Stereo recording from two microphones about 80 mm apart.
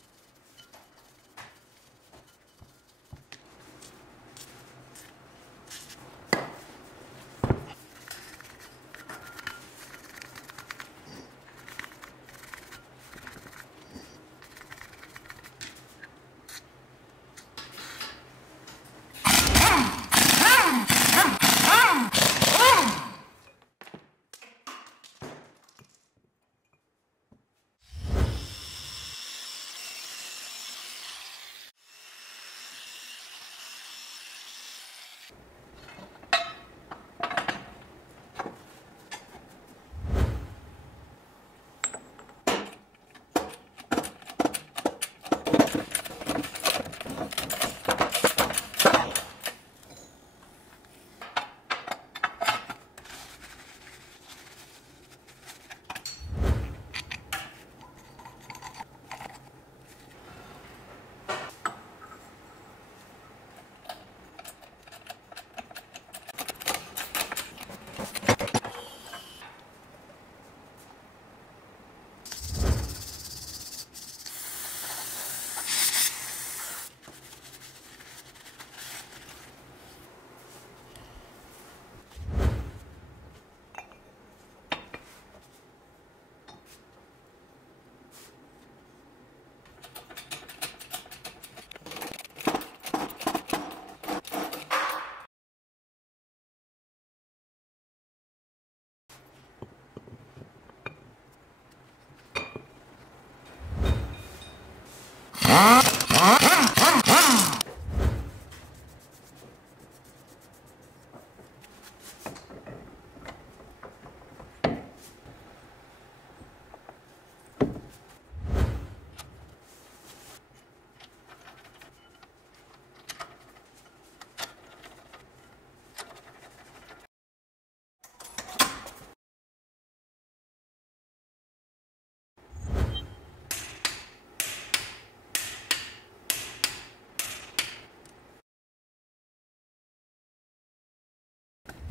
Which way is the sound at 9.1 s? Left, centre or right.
Centre.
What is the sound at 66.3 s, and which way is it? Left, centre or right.
Typewriter, centre.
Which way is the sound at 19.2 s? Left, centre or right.
Centre.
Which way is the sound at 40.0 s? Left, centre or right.
Centre.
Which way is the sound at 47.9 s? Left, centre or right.
Left.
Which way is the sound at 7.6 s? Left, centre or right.
Centre.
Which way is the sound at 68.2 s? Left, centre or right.
Centre.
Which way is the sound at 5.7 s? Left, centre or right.
Centre.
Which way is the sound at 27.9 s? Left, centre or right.
Centre.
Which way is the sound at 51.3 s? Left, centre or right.
Centre.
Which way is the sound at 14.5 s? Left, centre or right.
Centre.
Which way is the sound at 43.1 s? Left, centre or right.
Centre.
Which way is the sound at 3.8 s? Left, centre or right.
Centre.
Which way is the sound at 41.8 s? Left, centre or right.
Centre.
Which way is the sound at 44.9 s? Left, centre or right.
Centre.